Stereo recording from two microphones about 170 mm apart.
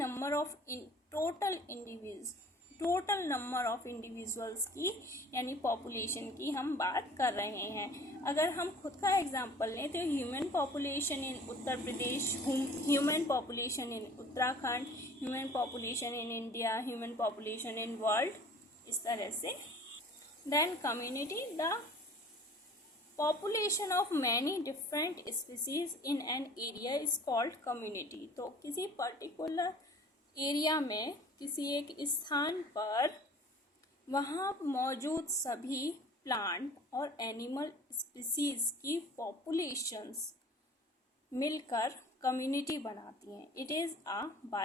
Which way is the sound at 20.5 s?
20° left (ahead or behind).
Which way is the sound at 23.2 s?
20° left (ahead or behind).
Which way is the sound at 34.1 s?
20° left (ahead or behind).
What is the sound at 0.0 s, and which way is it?
A woman's voice, 15° left (ahead or behind).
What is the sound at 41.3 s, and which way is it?
A woman's voice, 20° left (ahead or behind).